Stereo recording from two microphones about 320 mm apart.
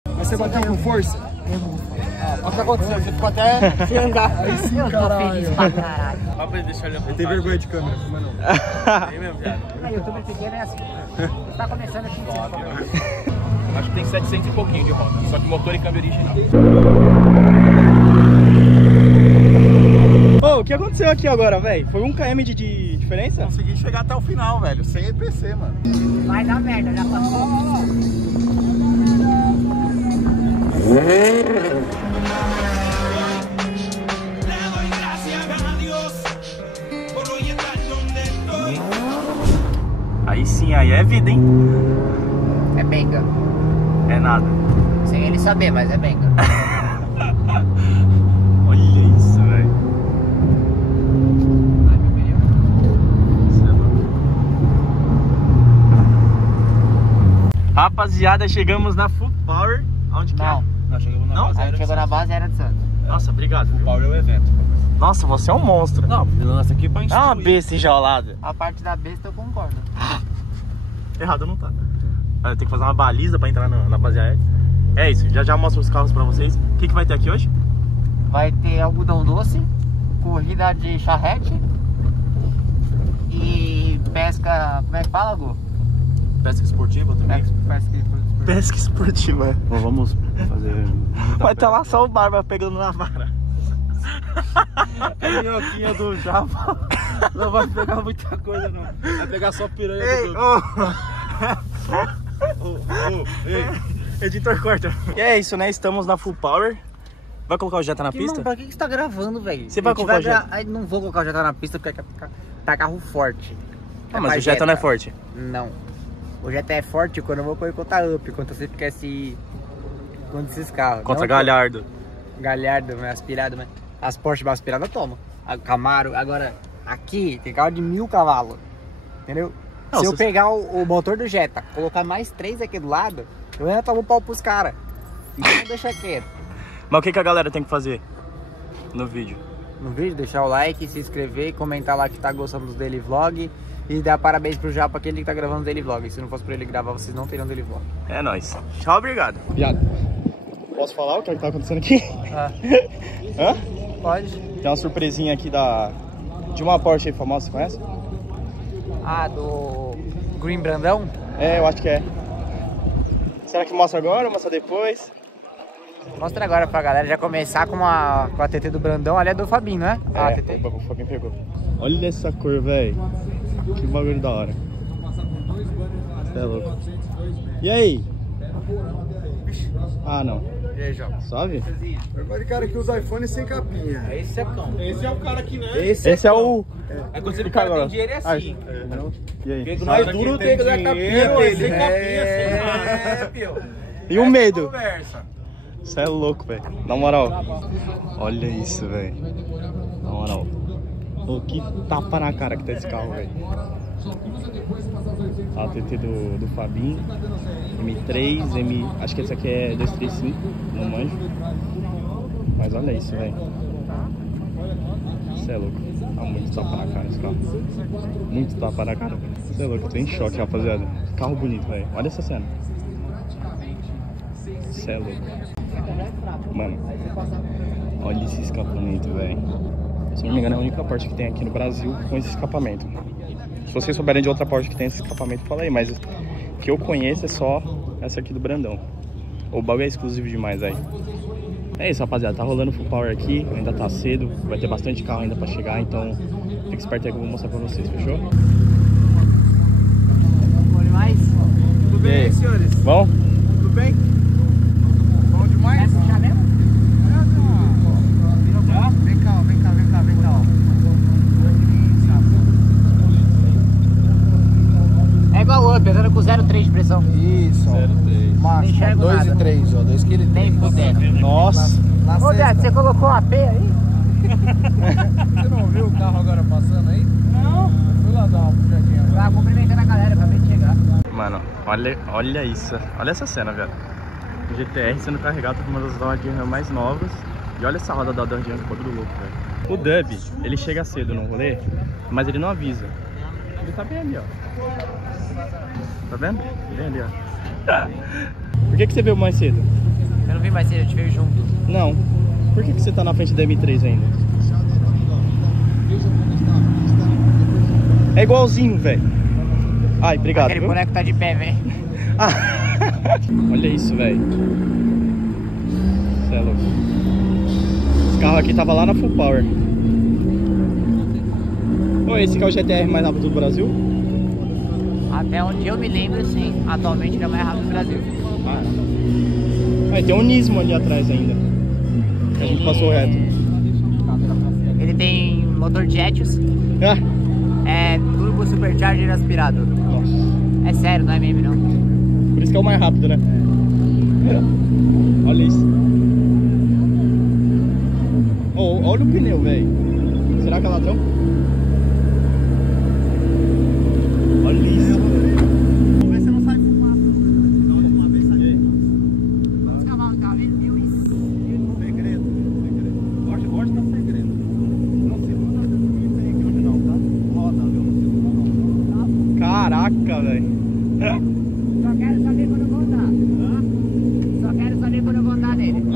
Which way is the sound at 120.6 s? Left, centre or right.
Centre.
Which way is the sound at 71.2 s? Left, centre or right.
Centre.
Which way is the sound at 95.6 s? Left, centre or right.
Centre.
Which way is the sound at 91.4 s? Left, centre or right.
Centre.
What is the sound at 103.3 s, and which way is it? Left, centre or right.
Speech, centre.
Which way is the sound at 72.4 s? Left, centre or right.
Centre.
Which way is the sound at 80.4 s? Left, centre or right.
Centre.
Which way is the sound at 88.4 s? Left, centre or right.
Centre.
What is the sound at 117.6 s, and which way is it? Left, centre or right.
Speech, centre.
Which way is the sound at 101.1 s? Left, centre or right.
Centre.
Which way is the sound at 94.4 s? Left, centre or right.
Centre.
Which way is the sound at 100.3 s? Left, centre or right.
Centre.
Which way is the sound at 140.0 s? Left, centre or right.
Centre.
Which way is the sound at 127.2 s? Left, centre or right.
Centre.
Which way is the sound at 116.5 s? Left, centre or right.
Centre.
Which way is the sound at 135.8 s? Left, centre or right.
Centre.